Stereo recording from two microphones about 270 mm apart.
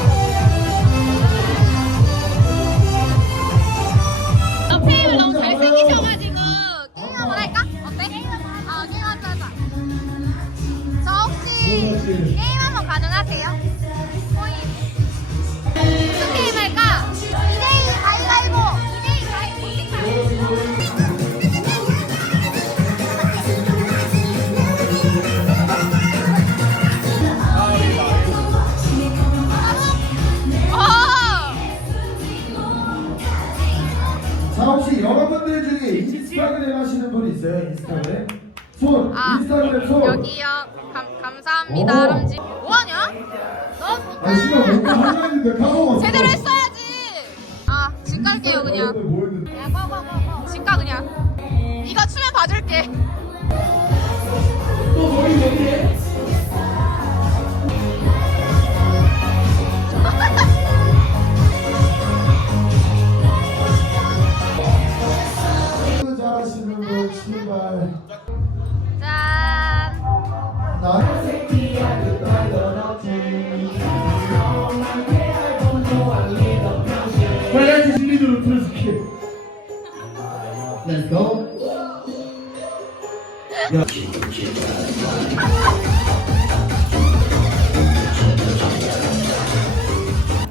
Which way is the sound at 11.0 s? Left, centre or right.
Centre.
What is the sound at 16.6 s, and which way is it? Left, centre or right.
Music, centre.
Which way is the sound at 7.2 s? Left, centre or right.
Centre.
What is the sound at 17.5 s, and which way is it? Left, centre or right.
Children playing, centre.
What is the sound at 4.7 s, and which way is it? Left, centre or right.
Music, right.